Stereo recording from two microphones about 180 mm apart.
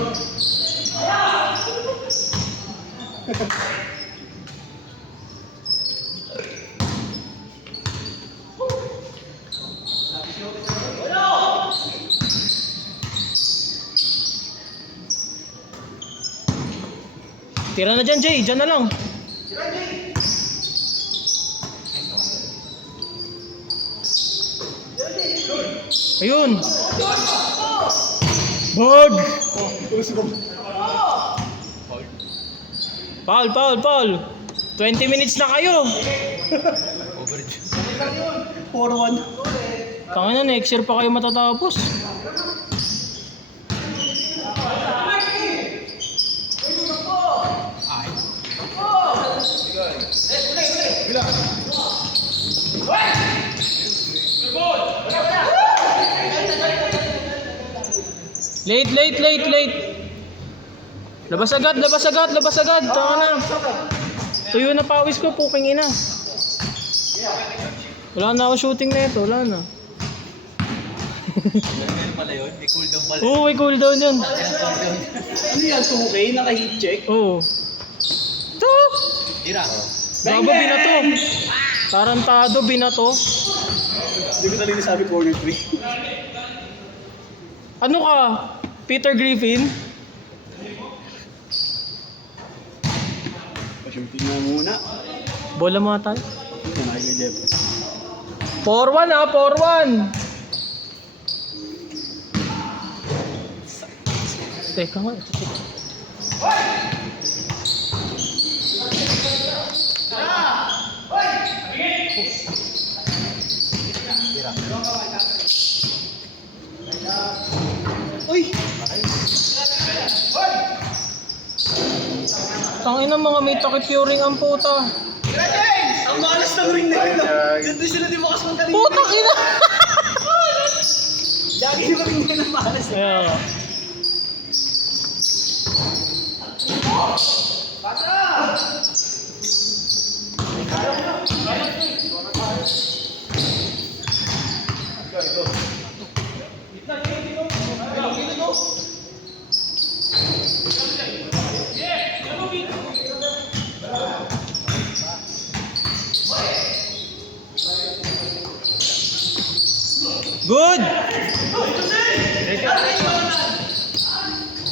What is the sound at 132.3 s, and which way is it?
Speech, 25° left (ahead or behind).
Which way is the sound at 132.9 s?
45° left (ahead or behind).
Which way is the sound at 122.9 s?
25° right (ahead or behind).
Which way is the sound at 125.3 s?
70° left (ahead or behind).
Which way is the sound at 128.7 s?
30° right (ahead or behind).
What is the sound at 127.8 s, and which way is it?
A man's voice, 90° left.